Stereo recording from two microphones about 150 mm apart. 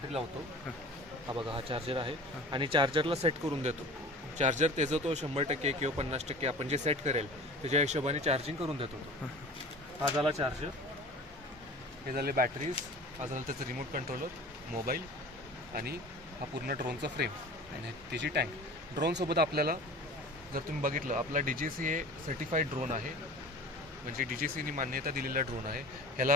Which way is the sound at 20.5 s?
65° right (ahead or behind).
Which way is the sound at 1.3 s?
35° right (ahead or behind).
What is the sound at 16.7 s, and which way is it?
Speech, 75° right (ahead or behind).